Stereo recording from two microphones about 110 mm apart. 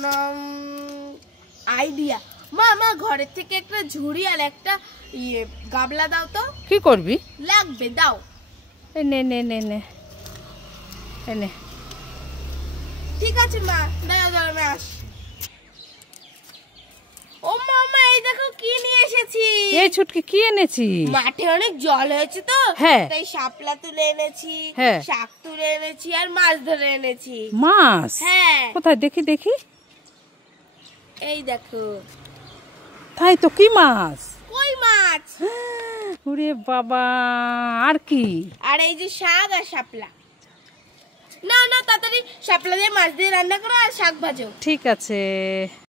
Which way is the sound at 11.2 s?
10° left (ahead or behind).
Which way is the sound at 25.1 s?
35° right (ahead or behind).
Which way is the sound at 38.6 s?
55° right (ahead or behind).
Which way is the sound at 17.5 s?
45° right (ahead or behind).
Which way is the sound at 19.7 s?
5° right (ahead or behind).